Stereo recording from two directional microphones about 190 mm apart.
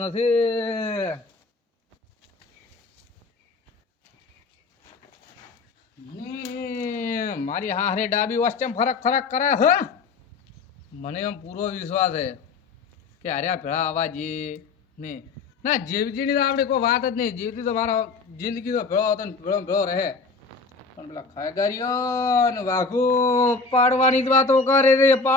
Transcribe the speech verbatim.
আছে મારી હારે ડાબી વચ્ચે ફરક ફરક કરે હ મને એમ પૂરો વિશ્વાસ છે કે હાર્યા ભેળા આવા જે ને ના જેવજીની તો આપણે કોઈ વાત જ નહીં. જેવજી તો મારો જિંદગી તો ભેળો હતો ને ભેળો ભેળો રહે. પણ પેલા ખાયગારીઓ ને વાઘો પાડવાની જ વાતો કરે છે.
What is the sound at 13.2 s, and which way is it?
Speech, 40° left (ahead or behind).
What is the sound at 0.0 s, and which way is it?
Speech, 35° left (ahead or behind).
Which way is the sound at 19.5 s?
15° left (ahead or behind).